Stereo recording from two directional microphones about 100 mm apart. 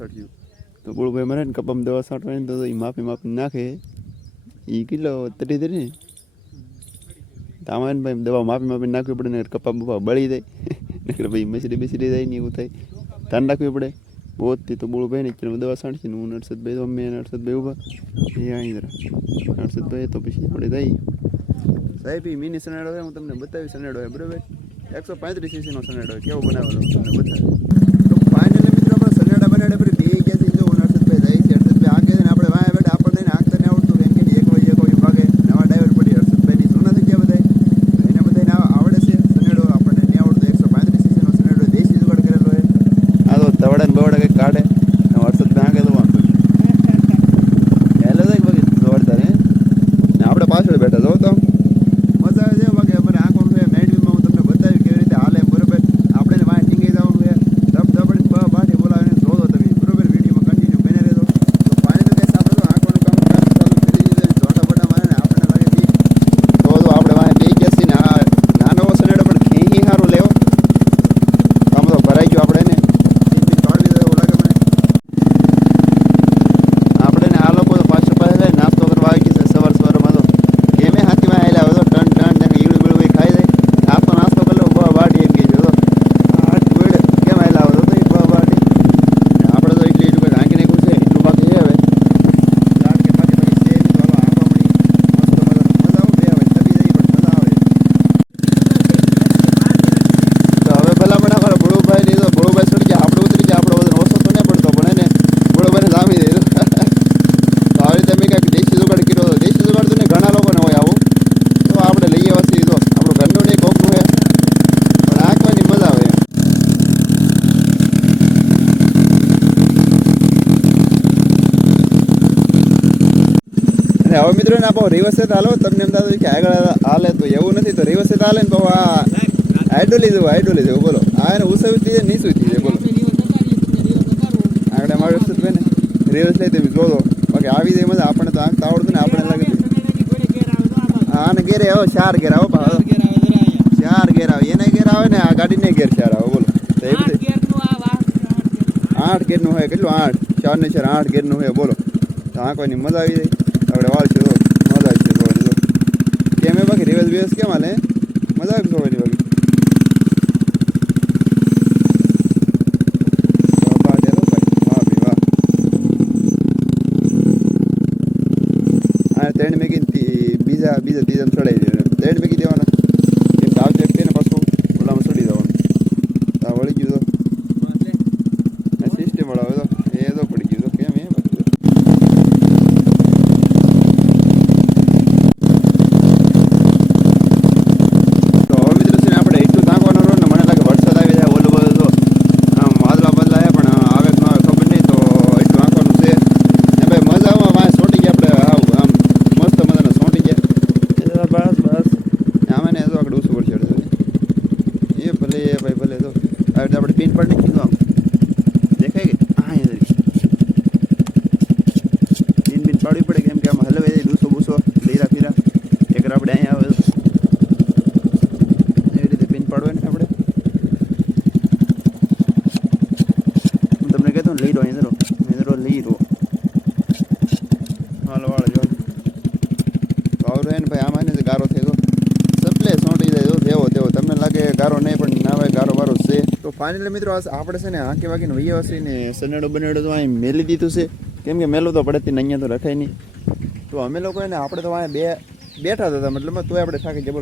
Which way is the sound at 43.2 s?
Centre (ahead or behind).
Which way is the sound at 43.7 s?
Centre (ahead or behind).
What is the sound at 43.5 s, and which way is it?
Vehicle, 10° right (ahead or behind).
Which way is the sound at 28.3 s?
20° right (ahead or behind).